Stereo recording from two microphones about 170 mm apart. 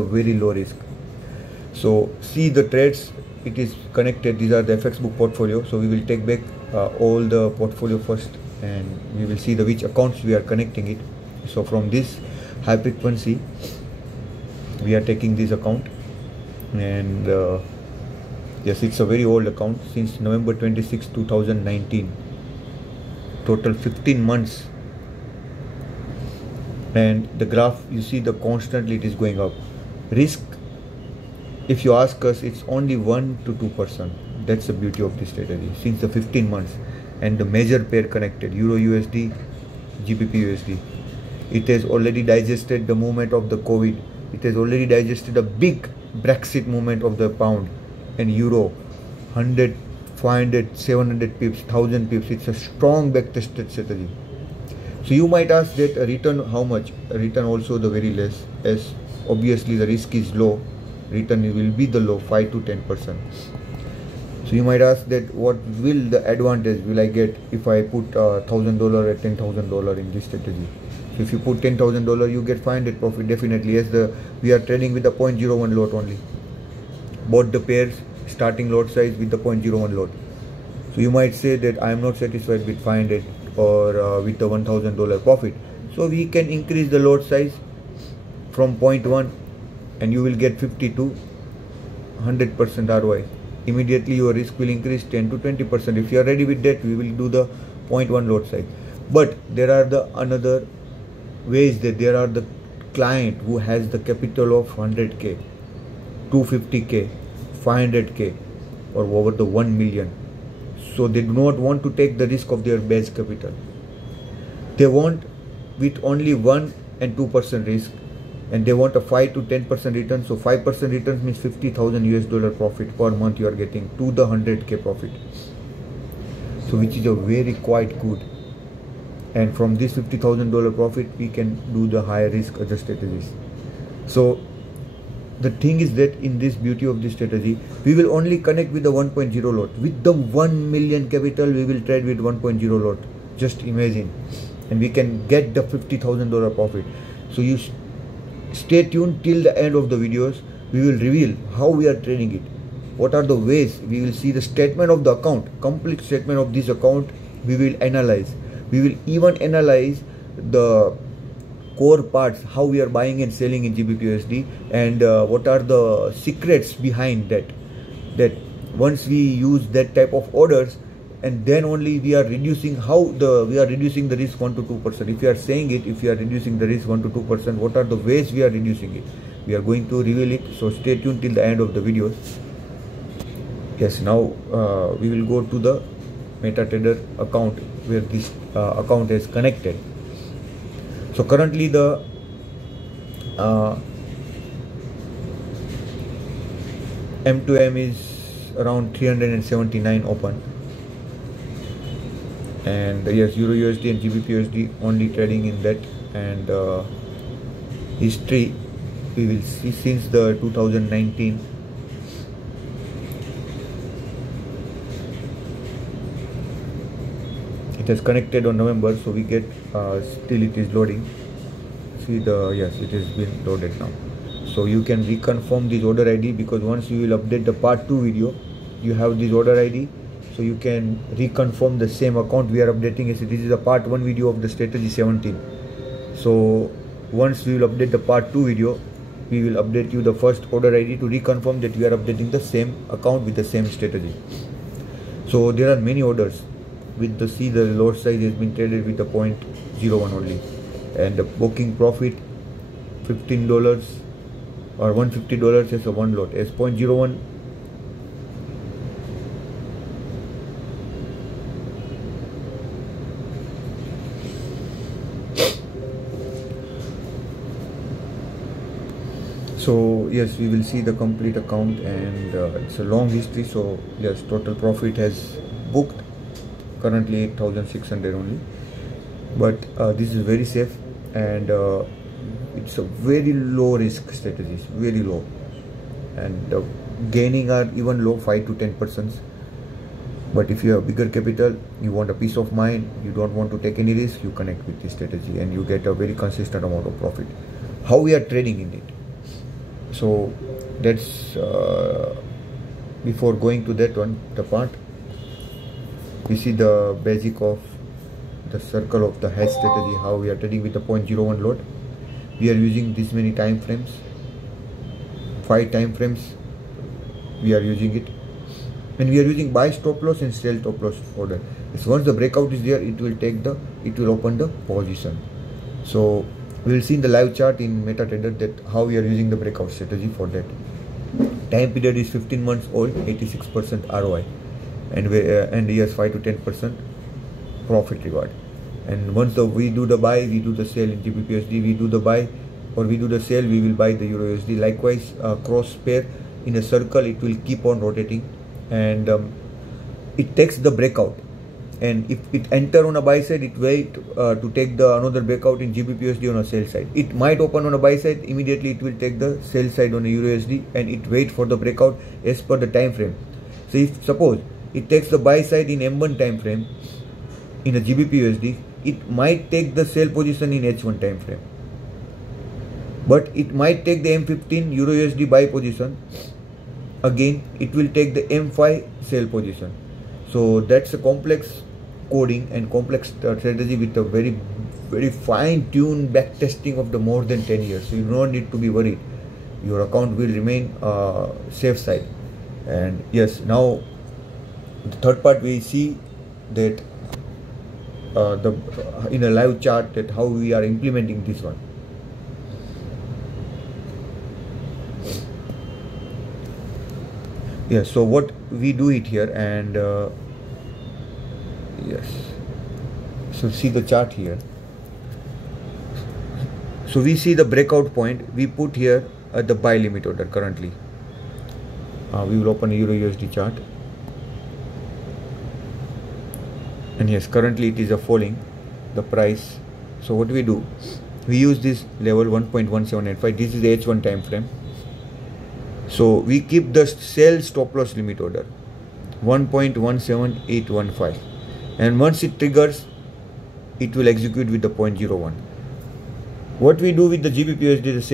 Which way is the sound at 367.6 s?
10° right (ahead or behind).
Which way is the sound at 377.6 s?
15° right (ahead or behind).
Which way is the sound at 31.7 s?
5° right (ahead or behind).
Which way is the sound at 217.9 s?
10° right (ahead or behind).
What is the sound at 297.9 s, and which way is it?
Speech, 10° right (ahead or behind).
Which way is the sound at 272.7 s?
15° right (ahead or behind).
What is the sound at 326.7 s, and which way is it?
Speech, 10° right (ahead or behind).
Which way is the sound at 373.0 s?
15° right (ahead or behind).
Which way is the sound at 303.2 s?
5° right (ahead or behind).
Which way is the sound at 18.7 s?
40° left (ahead or behind).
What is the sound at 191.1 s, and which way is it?
Speech, 10° right (ahead or behind).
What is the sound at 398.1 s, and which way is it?
A man's voice, 10° right (ahead or behind).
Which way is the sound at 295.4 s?
15° right (ahead or behind).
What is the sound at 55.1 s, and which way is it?
Speech, 5° right (ahead or behind).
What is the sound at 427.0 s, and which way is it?
A man's voice, 5° left (ahead or behind).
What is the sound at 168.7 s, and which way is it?
A man's voice, 10° right (ahead or behind).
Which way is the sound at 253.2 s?
10° right (ahead or behind).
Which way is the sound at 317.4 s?
10° right (ahead or behind).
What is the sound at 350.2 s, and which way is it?
A man's voice, 15° right (ahead or behind).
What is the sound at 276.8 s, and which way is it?
Speech, 10° right (ahead or behind).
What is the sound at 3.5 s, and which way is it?
Speech, 5° left (ahead or behind).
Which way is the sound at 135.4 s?
5° right (ahead or behind).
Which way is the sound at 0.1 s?
10° right (ahead or behind).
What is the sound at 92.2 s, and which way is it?
Speech, 10° right (ahead or behind).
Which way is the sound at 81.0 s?
15° right (ahead or behind).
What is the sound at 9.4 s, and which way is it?
Speech, 5° right (ahead or behind).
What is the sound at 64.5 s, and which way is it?
Speech, 10° right (ahead or behind).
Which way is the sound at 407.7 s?
5° right (ahead or behind).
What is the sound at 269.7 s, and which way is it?
Speech, 15° right (ahead or behind).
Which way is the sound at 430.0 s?
5° left (ahead or behind).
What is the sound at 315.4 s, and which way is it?
Speech, 15° right (ahead or behind).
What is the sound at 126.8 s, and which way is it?
Speech, 10° right (ahead or behind).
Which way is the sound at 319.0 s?
15° right (ahead or behind).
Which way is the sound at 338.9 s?
10° right (ahead or behind).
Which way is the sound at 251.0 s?
15° right (ahead or behind).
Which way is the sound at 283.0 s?
15° right (ahead or behind).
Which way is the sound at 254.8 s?
10° right (ahead or behind).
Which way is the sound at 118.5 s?
10° right (ahead or behind).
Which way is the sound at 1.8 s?
Centre (ahead or behind).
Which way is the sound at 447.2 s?
10° left (ahead or behind).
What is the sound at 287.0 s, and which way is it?
Speech, 20° right (ahead or behind).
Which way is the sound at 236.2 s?
5° right (ahead or behind).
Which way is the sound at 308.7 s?
15° right (ahead or behind).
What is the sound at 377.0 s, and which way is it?
Speech, 15° right (ahead or behind).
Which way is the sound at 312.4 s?
10° right (ahead or behind).